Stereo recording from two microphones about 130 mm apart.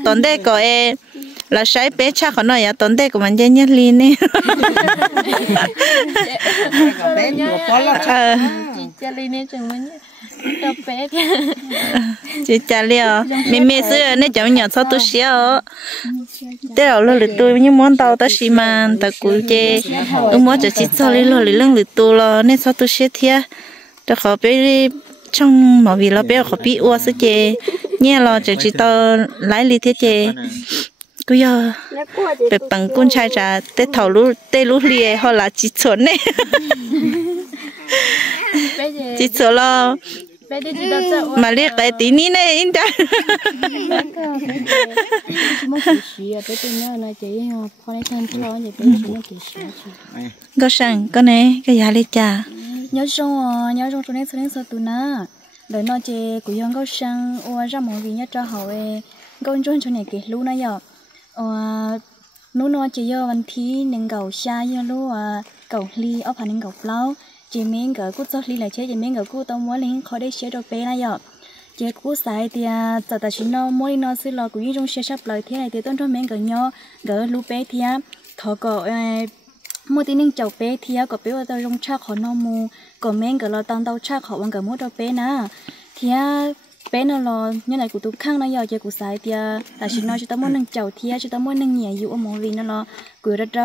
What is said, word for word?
tốn đây có e là sai bé cha họ nói ya tốn đây của mình chơi nhất li nè chị cha liao mẹ mẹ xưa nè cháu nhỏ sao tôi xíu thế là lo lười tôi nhưng món tàu ta xí mà ta cúi chê ông muốn cho chị sao lấy lo lười lăng lười tôi lo nè sao tôi xí thia ta khó bé trong mà vì lo bé khó bị uo sức chê nghe lo cho chị tao lái li thế chê cứ giờ bé bằng con trai trả tết thầu lú tết lú liề họ là chị chuẩn nè chị chuẩn lo mà liệt cái tí ní này in ra có sang có này cái giá lấy trà nhớ xong nhớ xong tụi này tụi này sao tụi nó đời nó chơi của dân có sang ô ra mọi vì nhớ cho họ về con trốn cho này kì lú nó giờ nú nó chơi giờวันที่หนึ่งเก่าชาgiờ lúเก่าลีเอาผ่านหนึ่งเก่าเปล่าchị mình cái cú cho li lại chế chị mình cái cú tao muốn lên khỏi đây chế được bé này giờ chế cú sai thì giờ ta chỉ nó muốn nó xí lo cũng như trong xe sắp lời thế này thì tôi cho mình cái nhỏ cái lú bé thì thọ có mua tí ninh chậu bé thì có bé ở tao trong chắc họ nó mua còn mình cái lo tao tao chắc họ bằng cái mua đâu bé nè thì bé nó lo như này của tôi khăng nó giờ chế cú sai thì ta chỉ nói cho tao muốn ninh chậu thì cho tao muốn ninh nhẹ dụ ở mỗi vì nó lo cười rất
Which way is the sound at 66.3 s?
5° left (ahead or behind).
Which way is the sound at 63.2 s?
Centre (ahead or behind).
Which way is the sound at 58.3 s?
30° left (ahead or behind).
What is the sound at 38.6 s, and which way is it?
Speech, 5° left (ahead or behind).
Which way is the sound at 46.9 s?
25° left (ahead or behind).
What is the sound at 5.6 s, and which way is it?
Speech, 5° left (ahead or behind).